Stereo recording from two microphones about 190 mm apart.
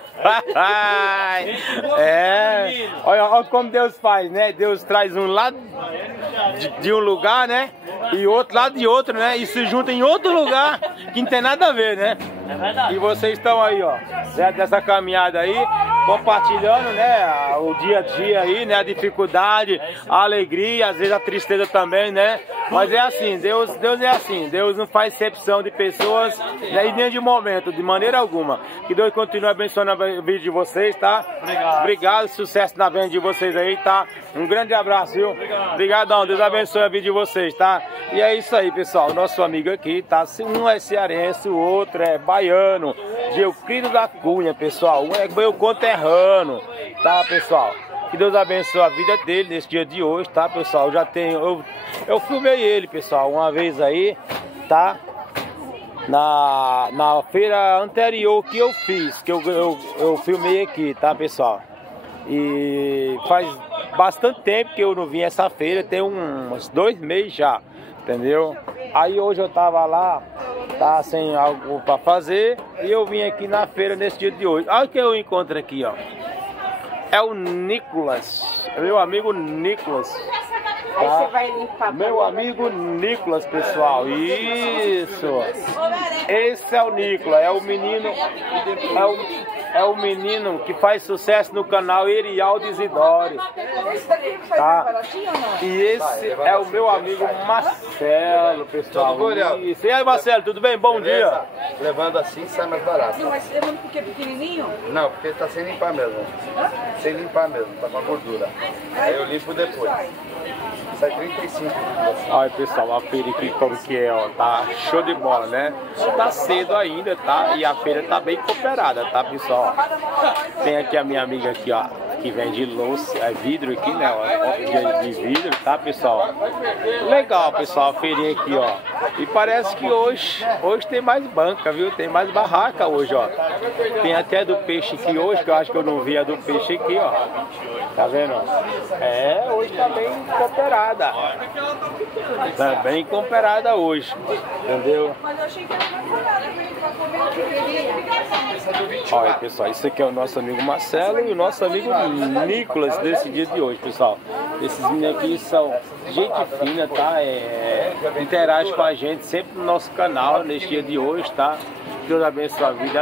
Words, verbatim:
É, olha, olha como Deus faz, né? Deus traz um lado de, de um lugar, né? E outro lado de outro, né? E se junta em outro lugar que não tem nada a ver, né? É verdade. E vocês estão aí, ó, né, dessa caminhada aí, compartilhando, né, o dia a dia aí, né, a dificuldade, a alegria, às vezes a tristeza também, né? Mas é assim, Deus, Deus é assim, Deus não faz excepção de pessoas, né, e nem de momento, de maneira alguma. Que Deus continue abençoando o vídeo de vocês, tá? Obrigado. Obrigado, sucesso na venda de vocês aí, tá? Um grande abraço, viu? Obrigadão, Deus abençoe a vida de vocês, tá? E é isso aí, pessoal, o nosso amigo aqui, tá? Um é cearense, o outro é baiano, de Euclides da Cunha, pessoal. Um é meu conterrâneo, tá, pessoal? Que Deus abençoe a vida dele nesse dia de hoje, tá, pessoal? Eu já tenho, eu, eu filmei ele, pessoal, uma vez aí, tá? Na, na feira anterior que eu fiz, que eu, eu, eu filmei aqui, tá, pessoal? E faz bastante tempo que eu não vim essa feira, tem uns dois meses já, entendeu? Aí hoje eu tava lá, tá sem algo para fazer, e eu vim aqui na feira nesse dia de hoje. Olha o que eu encontro aqui, ó. É o Nicolas, meu amigo Nicolas. Aí tá? Você vai limpar. Meu amigo Nicolas, pessoal. Isso. Esse é o Nicolas, é o menino, é o, é o menino que faz sucesso no canal Erialdo Isidore. Tá? E esse é o meu amigo Marcelo, pessoal. Isso. E aí, Marcelo, tudo bem? Bom dia. Levando assim sai mais barato. Sim, mas levando porque é pequenininho? Não, porque tá sem limpar mesmo. Sem limpar mesmo, tá com a gordura. Aí eu limpo depois. Sai trinta e cinco. Olha, pessoal, a feira aqui como que é, ó, tá show de bola, né? Tá cedo ainda, tá? E a feira tá bem cooperada, tá, pessoal? Tem aqui a minha amiga aqui, ó, que vende louça, é vidro aqui, né? Ó, de vidro, tá, pessoal? Legal, pessoal, a feirinha aqui, ó. E parece que hoje, hoje tem mais banca, viu? Tem mais barraca hoje, ó. Tem até do peixe aqui hoje, que eu acho que eu não vi a do peixe aqui, ó. Tá vendo? É, hoje tá bem cooperada. Tá bem cooperada hoje, entendeu? Olha, pessoal, isso aqui é o nosso amigo Marcelo e o nosso amigo Nicolas desse dia de hoje, pessoal. Esses meninos aqui são gente fina, tá? É, interage com a gente sempre no nosso canal nesse dia de hoje, tá? Deus abençoe a vida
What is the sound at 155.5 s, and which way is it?
Speech, 25° right (ahead or behind).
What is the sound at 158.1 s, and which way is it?
Speech, 5° right (ahead or behind).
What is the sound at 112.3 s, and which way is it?
Speech, 10° right (ahead or behind).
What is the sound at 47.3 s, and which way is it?
A man's voice, 10° right (ahead or behind).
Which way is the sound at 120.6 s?
5° right (ahead or behind).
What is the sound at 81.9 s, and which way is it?
A man's voice, 20° left (ahead or behind).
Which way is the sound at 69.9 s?
15° right (ahead or behind).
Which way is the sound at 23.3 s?
10° left (ahead or behind).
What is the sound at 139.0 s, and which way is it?
Speech, 15° left (ahead or behind).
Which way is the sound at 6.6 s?
Centre (ahead or behind).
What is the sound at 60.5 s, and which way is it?
A man's voice, centre (ahead or behind).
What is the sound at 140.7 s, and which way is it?
Speech, 10° left (ahead or behind).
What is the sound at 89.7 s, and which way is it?
A man's voice, 10° left (ahead or behind).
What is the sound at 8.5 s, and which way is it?
Speech, centre (ahead or behind).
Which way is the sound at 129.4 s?
5° right (ahead or behind).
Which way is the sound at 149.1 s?
5° right (ahead or behind).